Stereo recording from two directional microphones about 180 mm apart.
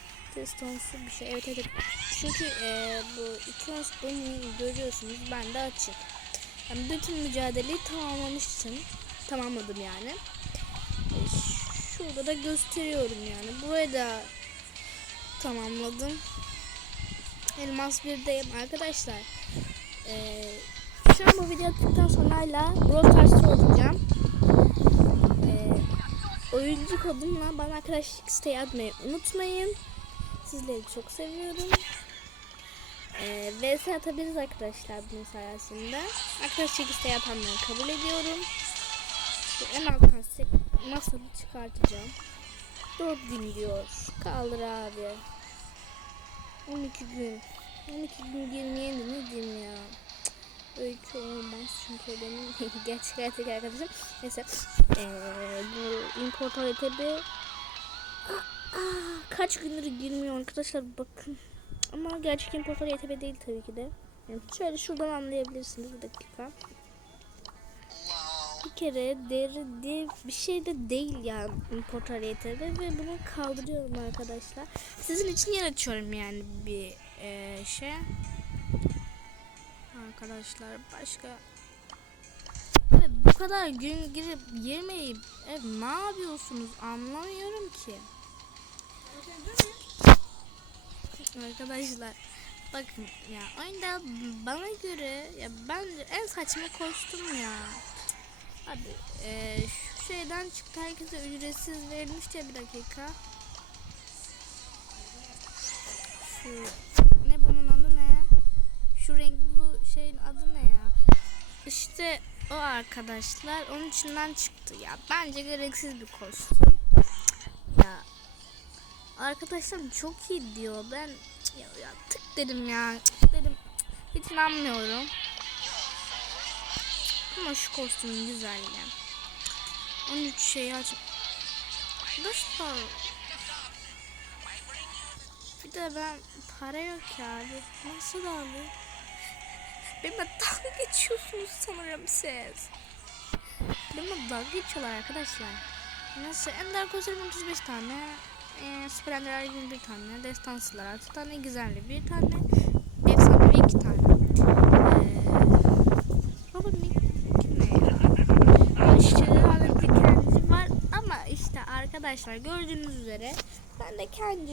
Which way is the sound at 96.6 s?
50° right (ahead or behind).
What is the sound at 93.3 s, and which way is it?
A woman's voice, centre (ahead or behind).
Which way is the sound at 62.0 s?
Centre (ahead or behind).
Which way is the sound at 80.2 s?
Centre (ahead or behind).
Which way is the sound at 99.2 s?
Centre (ahead or behind).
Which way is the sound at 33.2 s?
10° left (ahead or behind).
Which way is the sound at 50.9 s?
45° right (ahead or behind).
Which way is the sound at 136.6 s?
Centre (ahead or behind).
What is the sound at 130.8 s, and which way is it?
Music, 45° right (ahead or behind).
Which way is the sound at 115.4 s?
10° left (ahead or behind).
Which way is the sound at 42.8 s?
40° right (ahead or behind).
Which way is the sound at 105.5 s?
50° right (ahead or behind).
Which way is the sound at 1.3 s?
45° right (ahead or behind).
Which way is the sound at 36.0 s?
50° right (ahead or behind).